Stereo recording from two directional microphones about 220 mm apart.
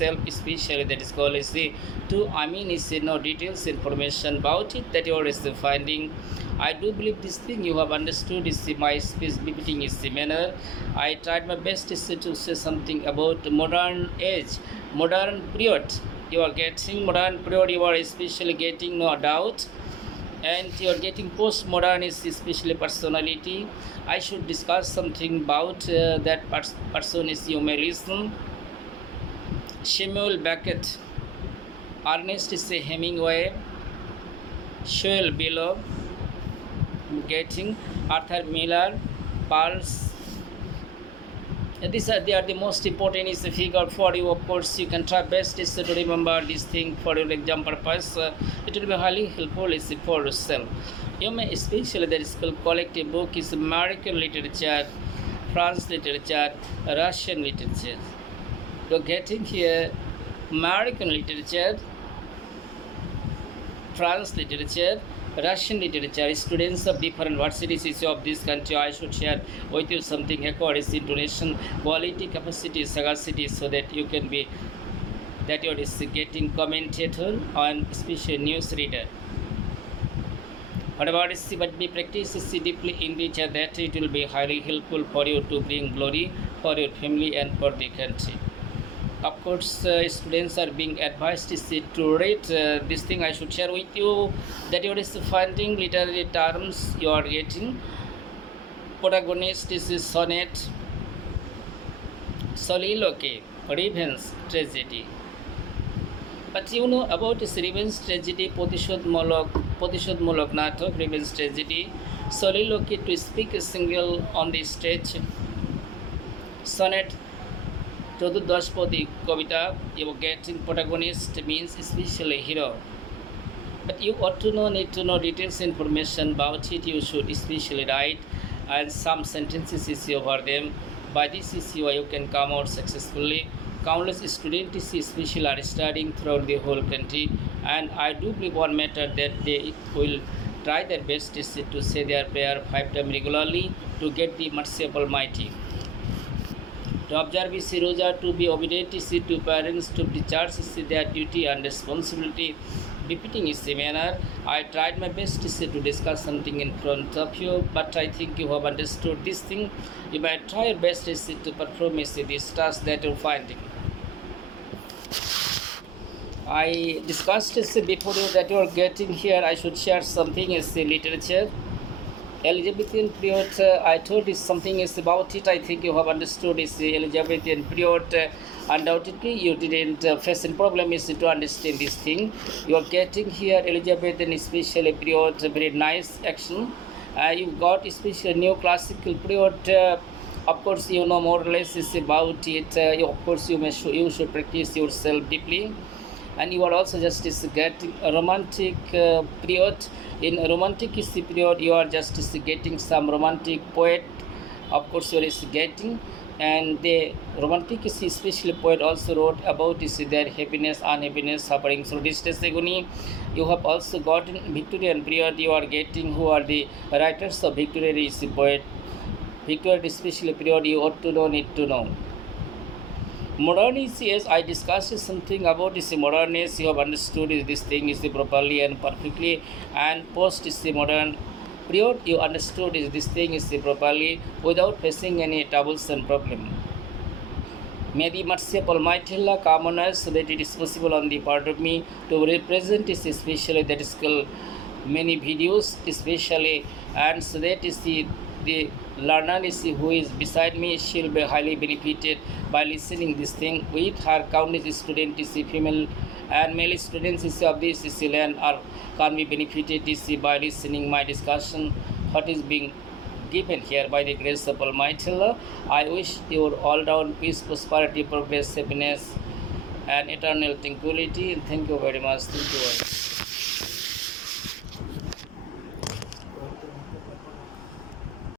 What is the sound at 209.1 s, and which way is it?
Speech, centre (ahead or behind).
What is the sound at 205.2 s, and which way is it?
Speech, centre (ahead or behind).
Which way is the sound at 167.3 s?
Centre (ahead or behind).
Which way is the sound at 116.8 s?
Centre (ahead or behind).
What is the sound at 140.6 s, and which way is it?
A man's voice, centre (ahead or behind).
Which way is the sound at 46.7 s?
5° left (ahead or behind).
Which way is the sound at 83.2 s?
5° left (ahead or behind).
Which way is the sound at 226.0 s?
5° right (ahead or behind).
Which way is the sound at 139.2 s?
Centre (ahead or behind).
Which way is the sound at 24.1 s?
5° left (ahead or behind).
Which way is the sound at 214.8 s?
Centre (ahead or behind).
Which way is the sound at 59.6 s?
Centre (ahead or behind).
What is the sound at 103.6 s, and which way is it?
Speech, centre (ahead or behind).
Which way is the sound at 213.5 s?
50° right (ahead or behind).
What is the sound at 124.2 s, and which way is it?
Speech, 5° left (ahead or behind).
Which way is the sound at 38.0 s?
Centre (ahead or behind).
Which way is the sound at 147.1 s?
Centre (ahead or behind).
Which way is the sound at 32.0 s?
5° left (ahead or behind).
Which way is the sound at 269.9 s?
Centre (ahead or behind).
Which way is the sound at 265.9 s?
Centre (ahead or behind).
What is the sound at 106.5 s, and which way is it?
Speech, centre (ahead or behind).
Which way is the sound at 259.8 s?
50° right (ahead or behind).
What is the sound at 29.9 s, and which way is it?
Speech, centre (ahead or behind).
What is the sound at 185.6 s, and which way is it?
Speech, 5° right (ahead or behind).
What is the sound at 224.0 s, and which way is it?
Speech, centre (ahead or behind).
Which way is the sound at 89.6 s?
Centre (ahead or behind).